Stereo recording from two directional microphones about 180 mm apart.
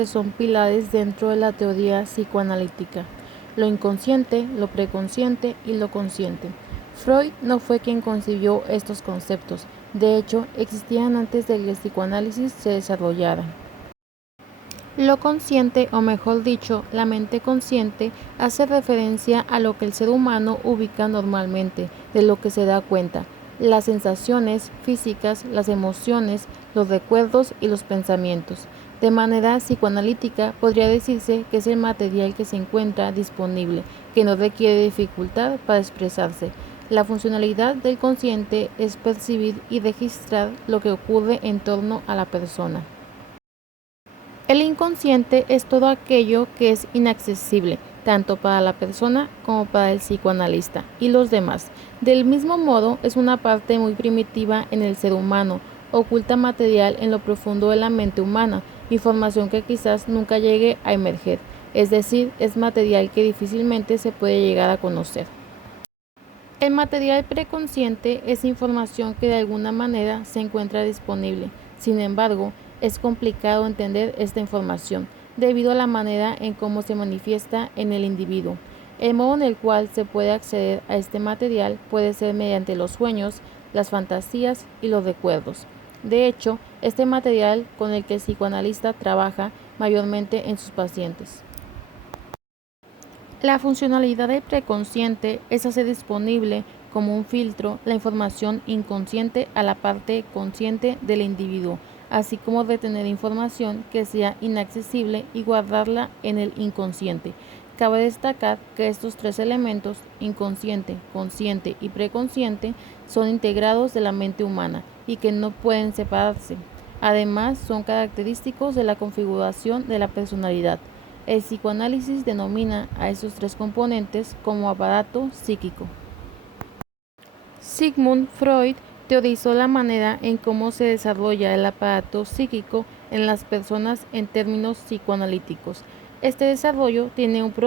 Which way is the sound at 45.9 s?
40° right (ahead or behind).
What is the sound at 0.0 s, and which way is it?
Speech, 35° right (ahead or behind).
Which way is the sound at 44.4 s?
40° right (ahead or behind).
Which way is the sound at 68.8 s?
30° right (ahead or behind).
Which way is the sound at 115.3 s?
35° right (ahead or behind).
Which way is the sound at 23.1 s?
35° right (ahead or behind).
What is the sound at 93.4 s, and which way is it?
Speech, 40° right (ahead or behind).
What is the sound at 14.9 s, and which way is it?
Speech, 35° right (ahead or behind).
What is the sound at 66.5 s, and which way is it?
Speech, 40° right (ahead or behind).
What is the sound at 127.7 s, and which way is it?
A woman's voice, 40° right (ahead or behind).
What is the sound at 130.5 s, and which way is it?
Speech, 35° right (ahead or behind).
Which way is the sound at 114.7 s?
35° right (ahead or behind).